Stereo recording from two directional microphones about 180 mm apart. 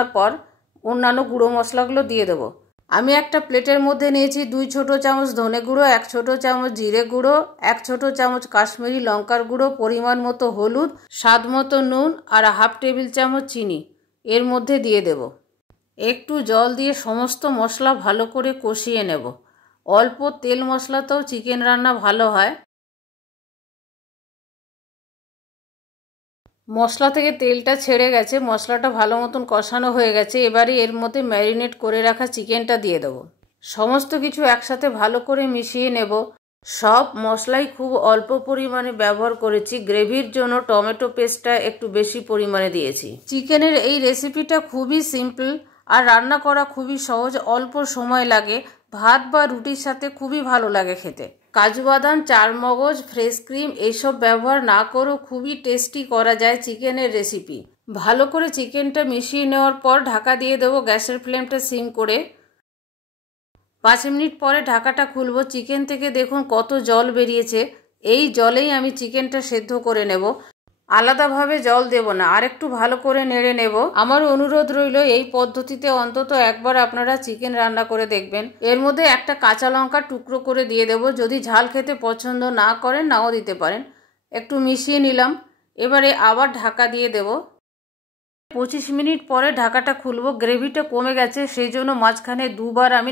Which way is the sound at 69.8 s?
20° left (ahead or behind).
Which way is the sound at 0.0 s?
15° left (ahead or behind).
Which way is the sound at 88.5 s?
10° left (ahead or behind).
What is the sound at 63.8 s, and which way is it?
Speech, 30° left (ahead or behind).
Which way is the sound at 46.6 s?
20° left (ahead or behind).